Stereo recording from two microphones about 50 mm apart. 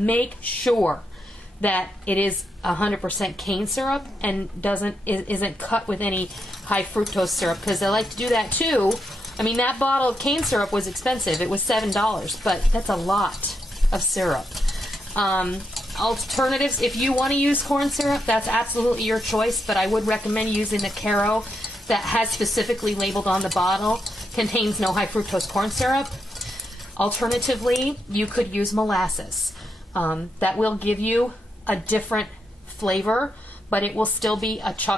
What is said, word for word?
Make sure that it is one hundred percent cane syrup and doesn't isn't cut with any high fructose syrup, because they like to do that too. I mean, that bottle of cane syrup was expensive. It was seven dollars, but that's a lot of syrup. Um, alternatives, if you want to use corn syrup, that's absolutely your choice, but I would recommend using the Karo that has specifically labeled on the bottle, contains no high fructose corn syrup. Alternatively, you could use molasses. Um, that will give you a different flavor, but it will still be a chocolate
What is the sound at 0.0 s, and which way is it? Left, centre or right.
Speech, left.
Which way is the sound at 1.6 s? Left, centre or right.
Left.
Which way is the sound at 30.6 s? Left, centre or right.
Left.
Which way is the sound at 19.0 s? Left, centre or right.
Centre.